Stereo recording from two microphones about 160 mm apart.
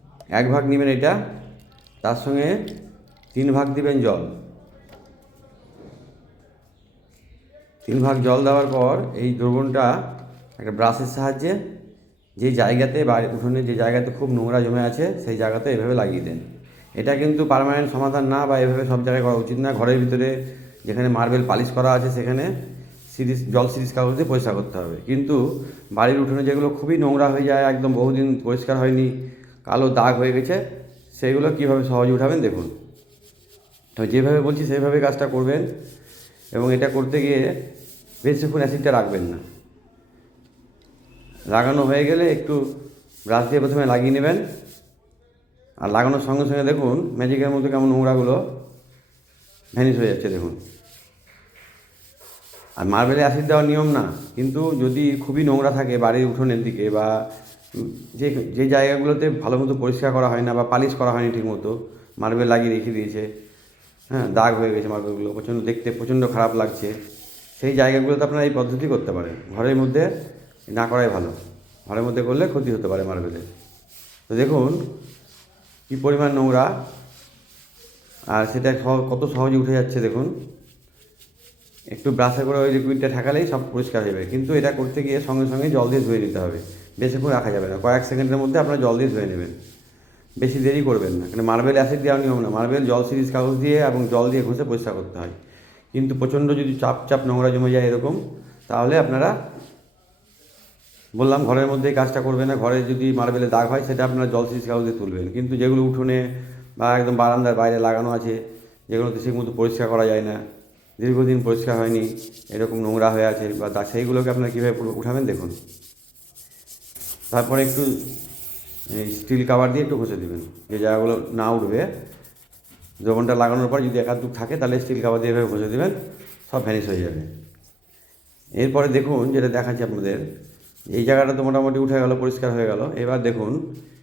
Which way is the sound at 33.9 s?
10° right (ahead or behind).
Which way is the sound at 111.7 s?
10° right (ahead or behind).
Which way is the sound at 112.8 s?
10° right (ahead or behind).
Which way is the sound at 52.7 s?
10° right (ahead or behind).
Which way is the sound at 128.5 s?
10° right (ahead or behind).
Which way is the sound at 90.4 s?
15° right (ahead or behind).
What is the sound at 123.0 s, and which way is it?
A man's voice, 10° right (ahead or behind).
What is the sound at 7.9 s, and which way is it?
A man's voice, 15° right (ahead or behind).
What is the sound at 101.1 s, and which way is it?
A man's voice, 10° right (ahead or behind).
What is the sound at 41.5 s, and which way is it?
A man's voice, 10° right (ahead or behind).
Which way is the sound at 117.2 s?
10° right (ahead or behind).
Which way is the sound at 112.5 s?
Centre (ahead or behind).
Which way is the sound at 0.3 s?
20° right (ahead or behind).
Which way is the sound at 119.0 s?
10° right (ahead or behind).